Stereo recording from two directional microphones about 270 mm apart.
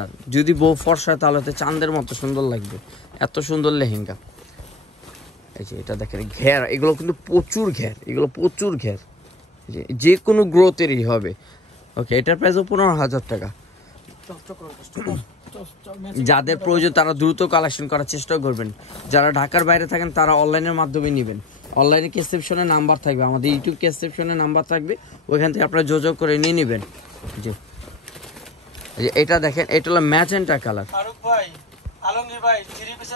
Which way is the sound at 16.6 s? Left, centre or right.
Left.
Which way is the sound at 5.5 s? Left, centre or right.
Centre.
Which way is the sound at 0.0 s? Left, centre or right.
Left.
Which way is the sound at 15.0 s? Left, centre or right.
Centre.